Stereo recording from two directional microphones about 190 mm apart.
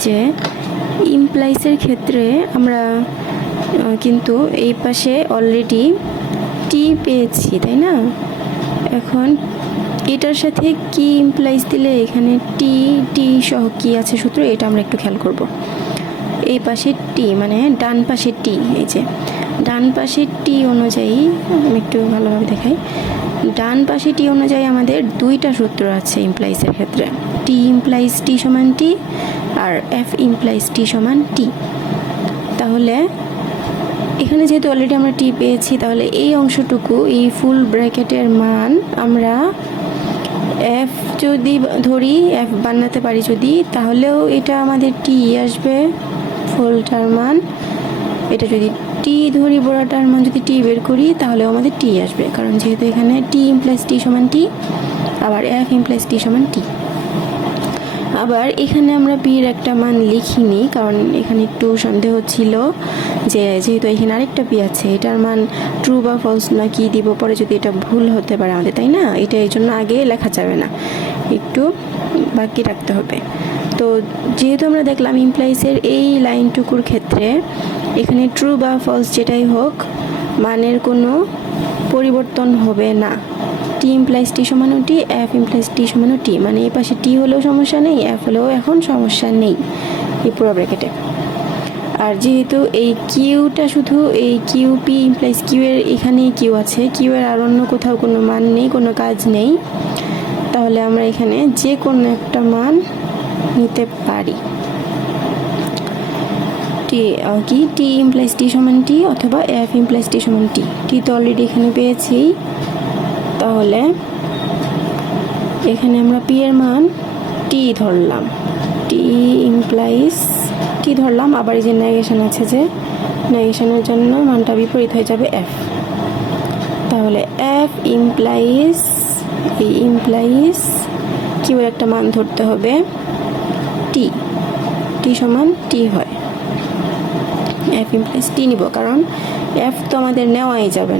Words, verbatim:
যে ইমপ্লাইসের ক্ষেত্রে আমরা কিন্তু এই পাশে অলরেডি টি পেয়েছি, তাই না? এখন এটার সাথে কি ইমপ্লাইস দিলে এখানে টি টি সহ কি আছে সূত্র, এটা আমরা একটু খেয়াল করব। এই পাশে টি মানে ডান পাশে টি, এই যে ডান পাশে টি অনুযায়ী আমি একটু ভালোভাবে দেখাই। ডান পাশে টি অনুযায়ী আমাদের দুইটা সূত্র আছে ইমপ্লাইসের ক্ষেত্রে, টি ইমপ্লাইস টি সমান টি আর এফ ইমপ্লাইস টি সমান টি। তাহলে এখানে যেহেতু অলরেডি আমরা টি পেয়েছি, তাহলে এই অংশটুকু এই ফুল ব্র্যাকেটের মান আমরা এফ যদি ধরি, এফ বানাতে পারি যদি, তাহলেও এটা আমাদের টি আসবে ফুলটার মান। এটা যদি টি ধরি বড়টার মান যদি টি বের করি তাহলেও আমাদের টি আসবে, কারণ যেহেতু এখানে টি ইমপ্লাইস টি সমান টি আবার এফ ইমপ্লাইস টি সমান টি। আবার এখানে আমরা পির একটা মান লিখিনি, কারণ এখানে একটু সন্দেহ ছিল যে যেহেতু এখানে আরেকটা পি আছে, এটার মান ট্রু বা ফলস না কি দিব, পরে যদি এটা ভুল হতে পারে আমাদের, তাই না? এটা এই জন্য আগে লেখা যাবে না, একটু বাকি রাখতে হবে। তো যেহেতু আমরা দেখলাম ইমপ্লাইসের এই লাইনটুকুর ক্ষেত্রে এখানে ট্রু বা ফলস যেটাই হোক মানের কোনো পরিবর্তন হবে না। টি ইমপ্লাইস টি সমান টি, এফ ইমপ্লাইস টি সমান টি, মানে এই পাশে টি হলেও সমস্যা নেই, এফ হলেও এখন সমস্যা নেই এই পুরো ব্র্যাকেটে। আর যেহেতু এই কিউটা শুধু এই কিউ পি ইমপ্লাইস কিউ এর এখানেই কিউ আছে, কিউ এর আর অন্য কোথাও কোনো মান নেই, কোনো কাজ নেই, তাহলে আমরা এখানে যে কোনো একটা মান নিতে পারি। টি কি টি ইমপ্লাইস টি সমান টি অথবা এফ ইমপ্লাইস টি সমান টি। টি তো অলরেডি এখানে পেয়েছি, তাহলে এখানে আমরা পি এর মান টি ধরলাম, টি ইমপ্লাইস টি ধরলাম। আবার এই যে নেগেশন আছে, যে নেগেশনের জন্য মানটা বিপরীত হয়ে যাবে এফ। তাহলে এফ ইমপ্লাইস এই ইমপ্লাইস কিউ এর একটা মান ধরতে হবে টি, টি সমান টি হয়, এফ ইমপ্লাইস টি নিব, কারণ এফ তো আমাদের নেওয়াই যাবে না।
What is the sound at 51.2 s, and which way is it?
Speech, 30° right (ahead or behind).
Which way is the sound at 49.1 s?
30° right (ahead or behind).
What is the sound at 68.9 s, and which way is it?
A woman's voice, 30° right (ahead or behind).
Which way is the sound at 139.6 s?
25° right (ahead or behind).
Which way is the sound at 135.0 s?
30° right (ahead or behind).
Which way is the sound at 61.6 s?
30° right (ahead or behind).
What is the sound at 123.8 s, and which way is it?
Speech, 25° right (ahead or behind).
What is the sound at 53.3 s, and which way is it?
Speech, 25° right (ahead or behind).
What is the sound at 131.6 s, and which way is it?
Speech, 30° right (ahead or behind).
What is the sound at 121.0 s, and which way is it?
Speech, 25° right (ahead or behind).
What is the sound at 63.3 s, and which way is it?
A woman's voice, 30° right (ahead or behind).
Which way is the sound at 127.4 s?
25° right (ahead or behind).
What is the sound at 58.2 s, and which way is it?
Speech, 30° right (ahead or behind).